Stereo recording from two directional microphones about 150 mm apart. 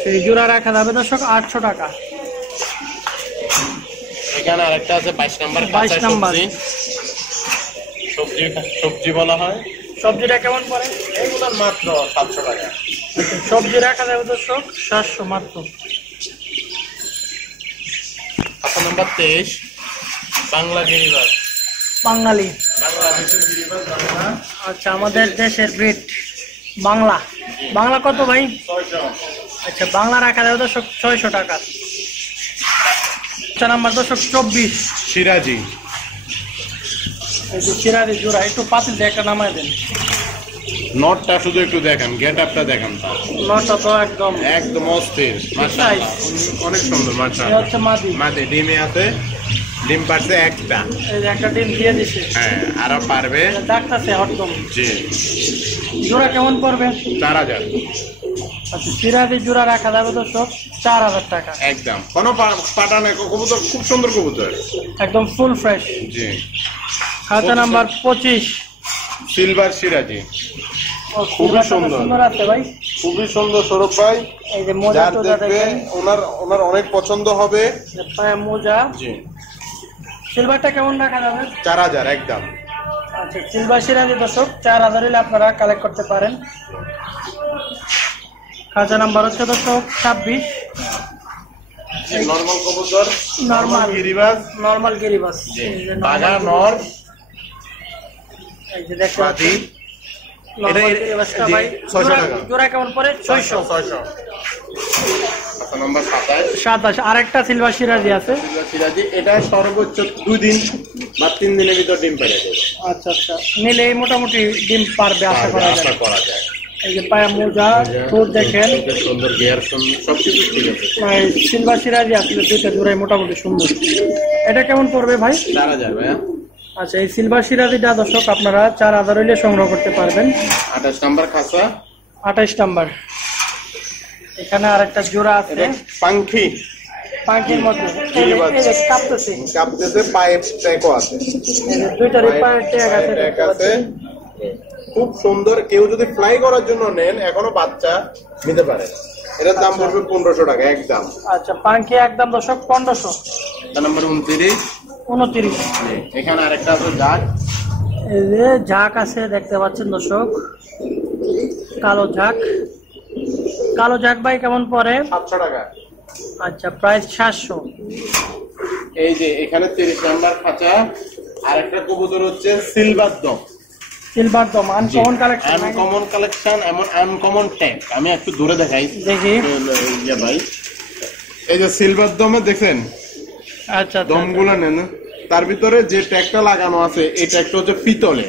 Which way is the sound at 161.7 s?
20° right (ahead or behind).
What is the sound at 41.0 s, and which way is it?
A man's voice, 40° left (ahead or behind).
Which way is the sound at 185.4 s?
70° left (ahead or behind).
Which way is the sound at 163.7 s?
5° right (ahead or behind).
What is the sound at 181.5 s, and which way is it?
A man's voice, 70° left (ahead or behind).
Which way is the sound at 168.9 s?
60° left (ahead or behind).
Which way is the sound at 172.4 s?
75° left (ahead or behind).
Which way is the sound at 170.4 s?
90° left.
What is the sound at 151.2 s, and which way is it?
Speech, centre (ahead or behind).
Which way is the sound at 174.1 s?
20° left (ahead or behind).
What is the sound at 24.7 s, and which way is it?
A man's voice, 5° left (ahead or behind).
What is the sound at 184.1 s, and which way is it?
A man's voice, 90° left.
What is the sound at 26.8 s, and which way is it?
A man's voice, 5° left (ahead or behind).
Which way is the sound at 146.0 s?
45° left (ahead or behind).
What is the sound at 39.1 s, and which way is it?
A man's voice, centre (ahead or behind).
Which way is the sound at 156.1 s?
55° left (ahead or behind).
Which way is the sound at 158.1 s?
15° right (ahead or behind).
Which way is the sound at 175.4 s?
50° left (ahead or behind).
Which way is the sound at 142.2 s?
Centre (ahead or behind).